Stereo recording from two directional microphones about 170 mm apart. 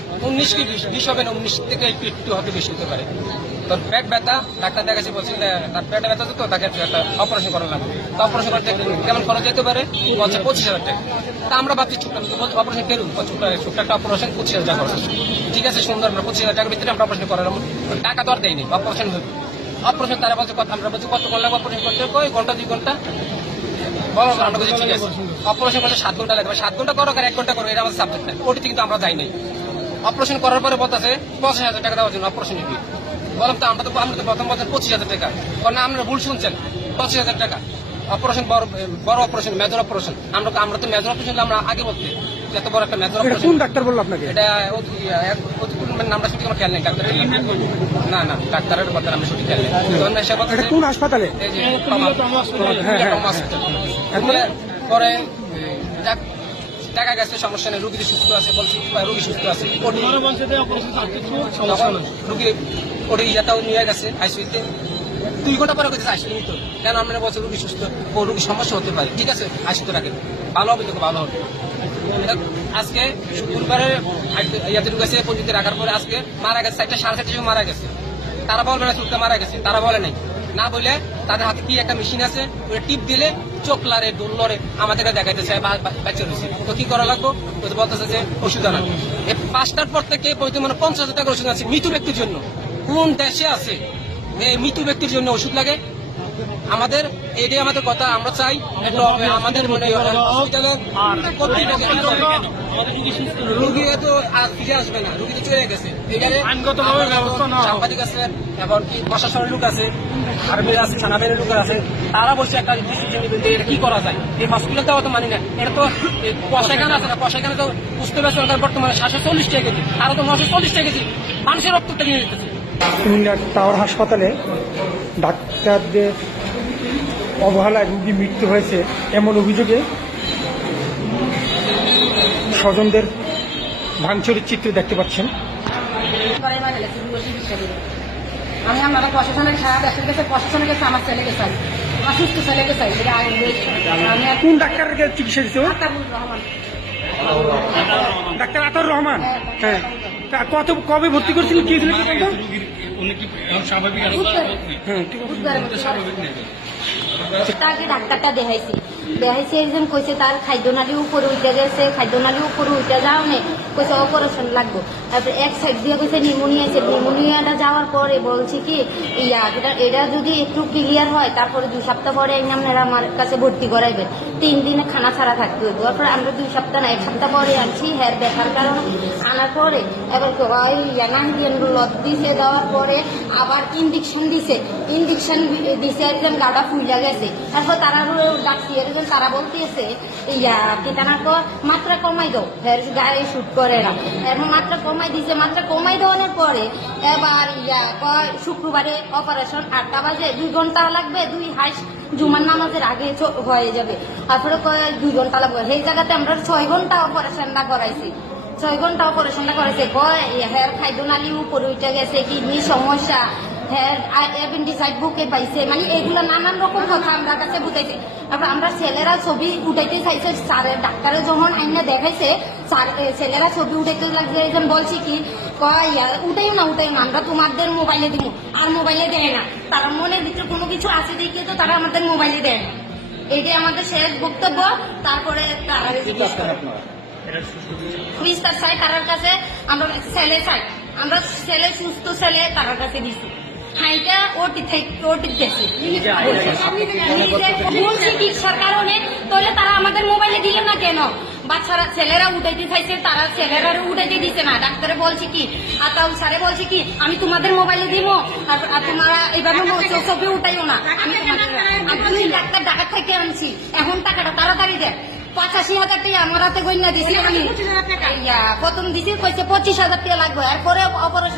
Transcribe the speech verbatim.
উনিশ কি বিশ হবে না, উনিশ থেকে একটু একটু হয়তো বেশি হতে পারে। তোর পেট ব্যথা, ডাক্তার দেখাচ্ছি বলছেন তার পেটে ব্যথা তো তাকে একটা অপারেশন করা লাগবে। তো অপারেশন করতে কেমন খরচ যেতে পারে, বলছে পঁচিশ হাজার টাকা। তা আমরা ভাবছি ছোট অপারেশন কেরু ছোট্ট একটা অপারেশন পঁচিশ হাজার টাকা খরচ। ঠিক আছে, সুন্দর, আমরা পঁচিশ হাজার টাকার ভিতরে আমরা অপারেশন করালাম। টাকা তো আর দেয়নি, অপারেশন হইব। অপারেশন তারা বলছে কথা, আমরা বলছি কত ঘন্টা অপারেশন করতে হবে, ঘন্টা দুই ঘন্টা বলো। আমরা বলছি ঠিক আছে, অপারেশন করতে সাত ঘন্টা লাগবে, সাত ঘন্টা করো আর এক ঘন্টা করো, এটা আমাদের সাবজেক্ট নাই। ওটিতে কিন্তু আমরা যাই নাই। অপারেশন করার পরে বলতেছে পঁচিশ হাজার টাকা দেওয়ার জন্য অপারেশনের ফি। বললাম তো আমরা তো আমরা তো প্রথম বলছেন পঁচিশ হাজার টাকা, কারণ আমরা ভুল শুনছেন। পঁচিশ হাজার টাকা অপারেশন, বড় বড় অপারেশন, মেজর অপারেশন। আমরা আমরা তো মেজর অপারেশন আমরা আগে বলতে এত বড় একটা মেজর অপারেশন। কোন ডাক্তার বললো আপনাকে এটা? নামটা সঠিক আমার খেয়াল নেই ডাক্তার। না না ডাক্তারের কথা আমরা সঠিক খেয়াল নেই। কোন হাসপাতালে? পরে টাকা গেছে, সমস্যা নেই, রুগী সুস্থ আছে, বলছি রুগী সুস্থ আছে। রুগী ওটি ইয়াটাও নিয়ে গেছে আইসিউতে। দুই ঘন্টা পরে গেছে আইসিউ নিত, কেন আমরা বলছি রুগী সুস্থ, ও রুগী সমস্যা হতে পারে। ঠিক আছে, আইসিউতে রাখেন, ভালো হবে তোকে, ভালো হবে। আজকে শুক্রবারে ইয়াতে ঢুকেছে পঞ্জিতে রাখার পরে আজকে মারা গেছে, চারটা সাড়ে চারটার সময় মারা গেছে। তারা বলবে না চোখটা মারা গেছে, তারা বলে নাই। না বলে তাদের হাতে কি একটা মেশিন আছে, ওটা টিপ দিলে চোখ লারে দোল লড়ে আমাদেরকে দেখাইতেছে বাচ্চা রয়েছে। তো কি করা লাগবো, বলতেছে যে ওষুধ আনা। এই পাঁচটার পর থেকে মানে পঞ্চাশ হাজার টাকা ওষুধ আছে মৃত্যু ব্যক্তির জন্য। কোন দেশে আছে এই মৃত্যু ব্যক্তির জন্য ওষুধ লাগে? আমাদের এটাই আমাদের কথা। আমরা চাই আমাদের মানে রুগী তো আর ফিরে আসবে না, রুগী তো চলে গেছে। সাংবাদিক আছে, এমনকি প্রশাসনের লোক আছে, আর্মির আছে, সেনাবাহিনীর লোক আছে, তারা বসে একটা ডিসিশন নেবেন যে এটা কি করা যায়। এই হসপিটাল তো মানি না, এটা তো কষাইখানা আছে না, কষাইখানা তো বুঝতে পারছি বর্তমানে সাতশো চল্লিশ টাকা কেজি, আরো তো নশো চল্লিশ টাকা কেজি মানুষের রক্তটা কিনে দিতেছে। কুমিল্লার টাওয়ার হাসপাতালে ডাক্তারদের অবহেলায় রোগী মৃত্যু হয়েছে এমন অভিযোগে স্বজনদের ভাঙচুরের চিত্র দেখতে পাচ্ছেন। আমি আমরা প্রশাসনের সারা দেশের কাছে, প্রশাসনের কাছে আমার ছেলেকে চাই, অসুস্থ ছেলেকে চাই। কোন ডাক্তারকে চিকিৎসা দিচ্ছে? ডাক্তার আতাউর রহমান। হ্যাঁ, কত কবে ভর্তি করছিলেন? কি ছিল তাকে ডাক্তারটা দেখাইছে দেখাইছে একজন কইছে তার খাদ্যনালী উপরে উঠে গেছে, খাদ্যনালী উপরে উঠে যাও নে কইছে অপারেশন লাগবো। তারপরে এক সাইড দিয়ে কইছে নিউমোনিয়া আছে, নিউমোনিয়াটা যাওয়ার পরে বলছে কি ইয়া এটা যদি একটু ক্লিয়ার হয় তারপরে দুই সপ্তাহ পরে আপনারা আমার কাছে ভর্তি করাইবেন, তিন দিনে খানা ছাড়া থাকতে হইব। তারপরে আমরা দুই সপ্তাহ না এক সপ্তাহ পরে আনছি হ্যাঁ দেখার কারণে আনার পরে এবার নাইনটিন লত দিছে, দেওয়ার পরে আবার ইঞ্জেকশন দিছে, ইঞ্জেকশন দিছে একদম গাটা ফুইলা গেছে। তারপর তারা ডাকছি এরকম তারা বলতেছে ইয়া কি তারা মাত্রা কমাই দাও, গায়ে শুট করে না, এখন মাত্রা কমাই দিছে। মাত্রা কমাই দেওয়ানোর পরে এবার ইয়া শুক্রবারে অপারেশন, আটটা বাজে দুই ঘন্টা লাগবে, দুই হাইস জুমার নামাজের আগে হয়ে যাবে। তারপরে দুই ঘন্টা লাগবে, সেই জায়গাতে আমরা ছয় ঘন্টা অপারেশনটা করাইছি, ছয় ঘন্টা অপারেশনটা করেছে। কয় হ্যাঁ খাদ্যনালী উপরে উঠে গেছে, কিডনি সমস্যা, হ্যাঁ অ্যাপেন্ডিসাইট বুকে পাইছে, মানে এইগুলো নানান রকম কথা আমরা কাছে বুঝাইছে। তারপর আমরা ছেলেরা ছবি উঠাইতে চাইছে, স্যারের ডাক্তারে যখন আইনে দেখাইছে স্যার ছেলেরা ছবি উঠাইতে লাগছে। একজন বলছি কি কয় উঠাই না উঠাই না আমরা তোমাদের মোবাইলে দিব, আর মোবাইলে দেয় না। তারা মনের ভিতরে কোনো কিছু আছে দেখে তো তারা আমাদের মোবাইলে দেয় না, এইটাই আমাদের শেষ বক্তব্য। তারপরে তারা বিচার চাই তার কাছে, আমরা ছেলে চাই, আমরা ছেলে সুস্থ ছেলে তার কাছে দিছি। হাইটা ওটি ওটি গেছে ভুল চিকিৎসার কারণে, তাহলে তারা আমাদের মোবাইলে দিল না কেন? বাচ্চারা ছেলেরা উঠাইতে চাইছে, তারা ছেলেরা উঠাইতে দিচ্ছে না। ডাক্তারে বলছে কি আতাউল স্যারে বলছে কি আমি তোমাদের মোবাইলে দিব, আর তোমরা এভাবে ছবি উঠাইও না। আমি ডাক্তার ঢাকা থেকে আনছি, এখন টাকাটা তাড়াতাড়ি দেয়। পঁচাশি হাজার টাকা আমার হাতে গণ্যা দিছি, প্রথম দিছি কইছে পঁচিশ হাজার টাকা লাগবে, এরপরে অপারেশন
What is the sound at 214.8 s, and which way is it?
A woman's voice, 15° left (ahead or behind).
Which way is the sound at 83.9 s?
Centre (ahead or behind).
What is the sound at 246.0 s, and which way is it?
Speech, 10° right (ahead or behind).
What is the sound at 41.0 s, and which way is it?
A man's voice, 10° right (ahead or behind).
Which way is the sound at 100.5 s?
25° left (ahead or behind).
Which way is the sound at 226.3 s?
20° left (ahead or behind).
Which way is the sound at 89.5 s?
Centre (ahead or behind).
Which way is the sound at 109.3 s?
10° left (ahead or behind).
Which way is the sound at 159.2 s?
15° left (ahead or behind).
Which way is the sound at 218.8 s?
15° left (ahead or behind).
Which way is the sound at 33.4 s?
5° right (ahead or behind).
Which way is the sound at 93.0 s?
Centre (ahead or behind).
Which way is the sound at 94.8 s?
Centre (ahead or behind).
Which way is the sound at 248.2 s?
10° left (ahead or behind).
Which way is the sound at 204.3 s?
15° left (ahead or behind).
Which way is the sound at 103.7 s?
70° left (ahead or behind).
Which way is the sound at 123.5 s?
Centre (ahead or behind).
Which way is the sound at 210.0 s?
15° left (ahead or behind).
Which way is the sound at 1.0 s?
Centre (ahead or behind).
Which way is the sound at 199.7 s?
15° left (ahead or behind).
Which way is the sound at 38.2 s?
Centre (ahead or behind).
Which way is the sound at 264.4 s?
15° left (ahead or behind).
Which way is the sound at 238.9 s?
15° left (ahead or behind).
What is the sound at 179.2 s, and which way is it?
A woman's voice, 15° left (ahead or behind).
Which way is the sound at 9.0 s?
5° left (ahead or behind).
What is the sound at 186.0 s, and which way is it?
A woman's voice, 15° left (ahead or behind).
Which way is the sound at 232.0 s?
15° left (ahead or behind).